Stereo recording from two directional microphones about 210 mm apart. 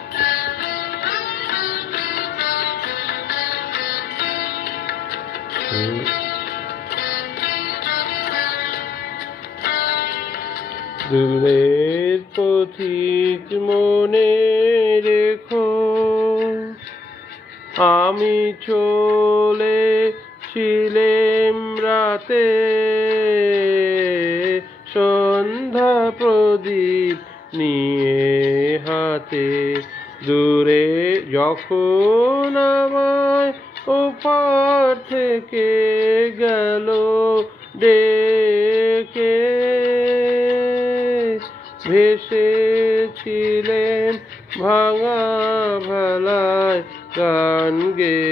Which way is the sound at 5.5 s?
45° left (ahead or behind).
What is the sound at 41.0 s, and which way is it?
Music, 40° left (ahead or behind).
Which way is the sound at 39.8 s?
40° left (ahead or behind).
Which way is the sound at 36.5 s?
10° left (ahead or behind).